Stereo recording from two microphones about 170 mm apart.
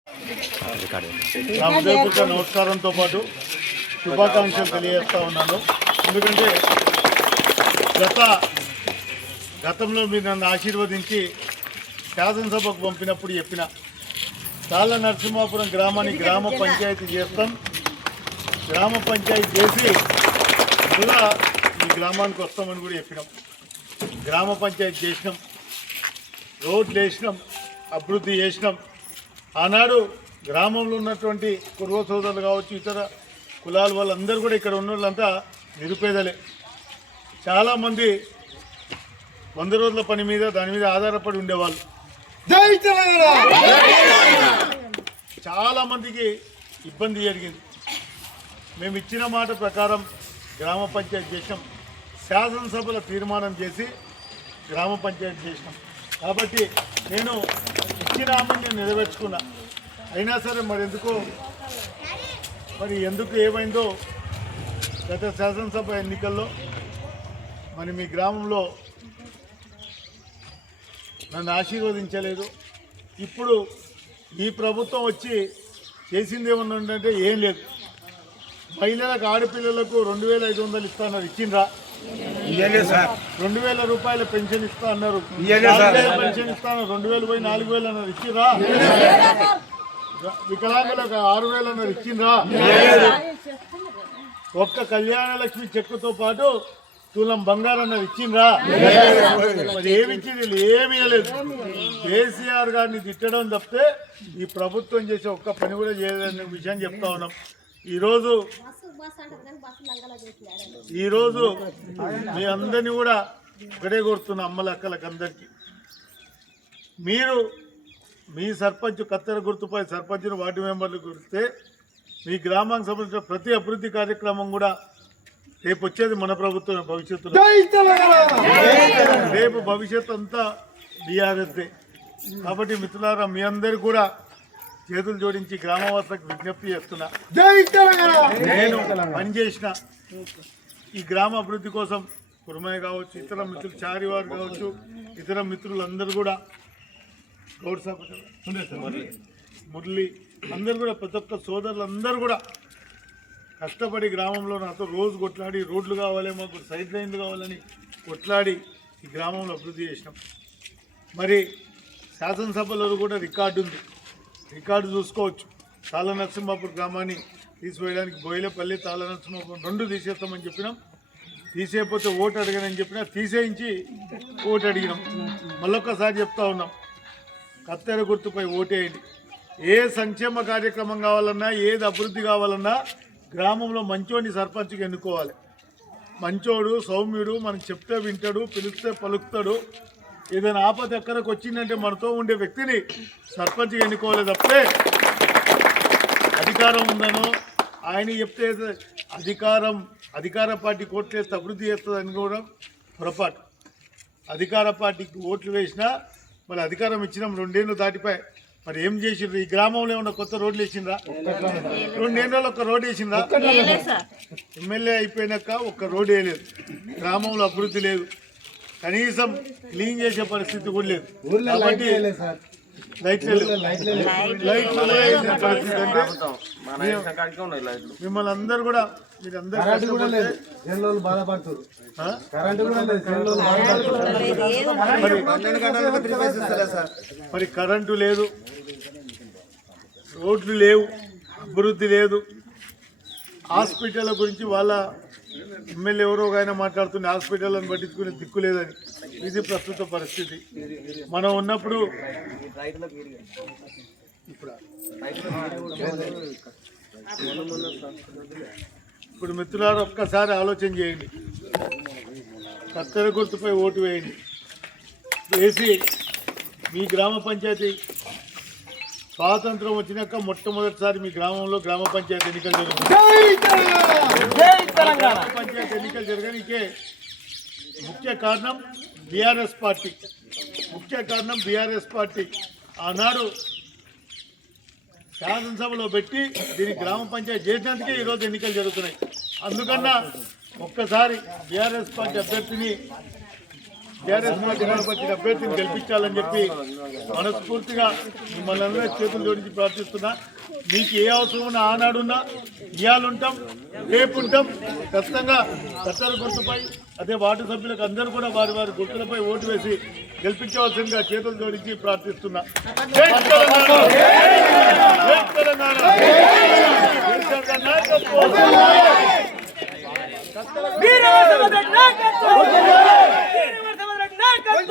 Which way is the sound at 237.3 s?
Centre (ahead or behind).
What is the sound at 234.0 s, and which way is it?
Speech, 60° left (ahead or behind).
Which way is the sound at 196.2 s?
90° right.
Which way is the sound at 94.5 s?
20° right (ahead or behind).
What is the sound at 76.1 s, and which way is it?
A man's voice, 20° right (ahead or behind).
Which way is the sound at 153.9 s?
10° right (ahead or behind).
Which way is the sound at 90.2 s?
20° right (ahead or behind).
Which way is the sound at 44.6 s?
90° right.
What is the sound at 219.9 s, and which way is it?
A man's voice, 10° left (ahead or behind).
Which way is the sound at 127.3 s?
40° right (ahead or behind).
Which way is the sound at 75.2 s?
5° right (ahead or behind).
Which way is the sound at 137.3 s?
50° right (ahead or behind).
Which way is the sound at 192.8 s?
20° left (ahead or behind).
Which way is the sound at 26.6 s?
25° right (ahead or behind).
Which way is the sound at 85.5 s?
75° right (ahead or behind).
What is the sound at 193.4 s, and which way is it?
A man's voice, centre (ahead or behind).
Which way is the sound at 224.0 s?
30° left (ahead or behind).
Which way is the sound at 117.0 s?
5° left (ahead or behind).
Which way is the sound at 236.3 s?
20° left (ahead or behind).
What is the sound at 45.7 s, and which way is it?
A man's voice, centre (ahead or behind).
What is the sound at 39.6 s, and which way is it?
A man's voice, 5° right (ahead or behind).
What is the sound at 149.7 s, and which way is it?
A man's voice, 10° right (ahead or behind).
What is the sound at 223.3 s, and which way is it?
A man's voice, 55° right (ahead or behind).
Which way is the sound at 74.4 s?
25° right (ahead or behind).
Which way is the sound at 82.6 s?
80° right.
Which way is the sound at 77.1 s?
45° right (ahead or behind).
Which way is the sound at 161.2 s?
5° left (ahead or behind).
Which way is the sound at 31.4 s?
Centre (ahead or behind).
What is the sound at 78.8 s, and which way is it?
A man's voice, 20° right (ahead or behind).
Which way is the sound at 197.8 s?
5° left (ahead or behind).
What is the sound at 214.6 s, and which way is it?
A man's voice, 5° left (ahead or behind).